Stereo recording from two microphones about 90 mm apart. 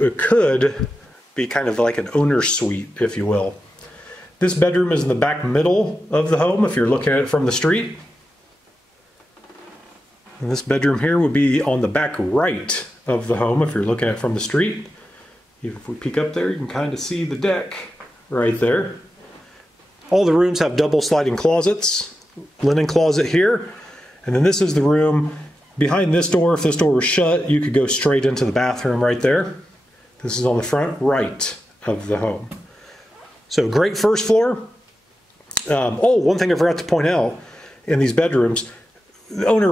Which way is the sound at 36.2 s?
Centre (ahead or behind).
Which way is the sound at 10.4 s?
5° left (ahead or behind).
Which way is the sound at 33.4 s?
Centre (ahead or behind).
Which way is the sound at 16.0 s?
10° left (ahead or behind).